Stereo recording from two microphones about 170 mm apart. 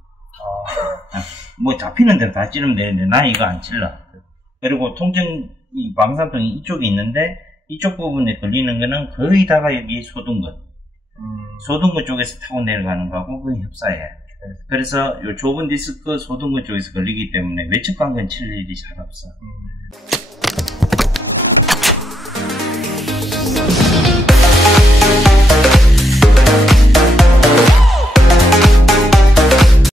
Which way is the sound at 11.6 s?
15° right (ahead or behind).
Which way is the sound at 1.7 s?
20° right (ahead or behind).